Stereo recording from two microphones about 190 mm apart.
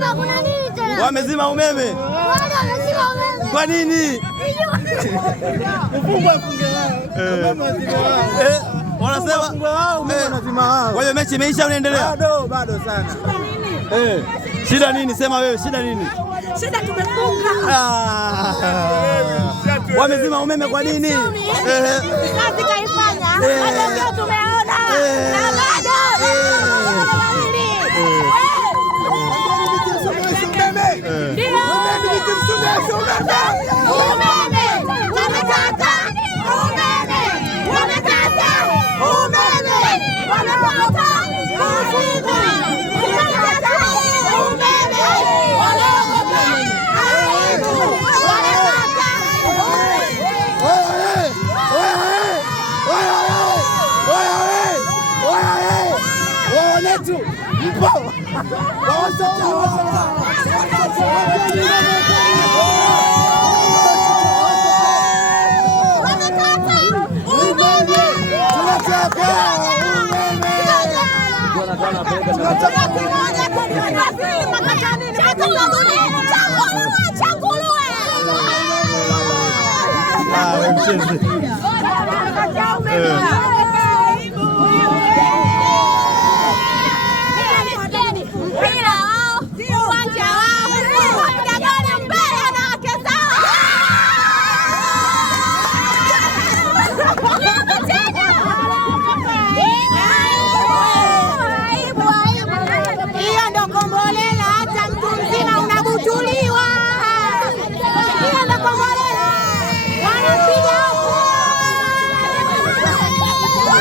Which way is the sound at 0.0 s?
10° right (ahead or behind).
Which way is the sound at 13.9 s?
25° right (ahead or behind).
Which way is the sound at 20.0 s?
10° right (ahead or behind).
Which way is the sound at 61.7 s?
55° left (ahead or behind).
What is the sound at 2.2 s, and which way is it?
Children playing, 10° right (ahead or behind).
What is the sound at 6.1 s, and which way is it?
Speech, 50° right (ahead or behind).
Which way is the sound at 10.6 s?
15° right (ahead or behind).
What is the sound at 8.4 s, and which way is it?
A man's voice, 10° right (ahead or behind).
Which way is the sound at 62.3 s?
30° left (ahead or behind).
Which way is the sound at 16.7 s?
Centre (ahead or behind).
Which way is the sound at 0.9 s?
Centre (ahead or behind).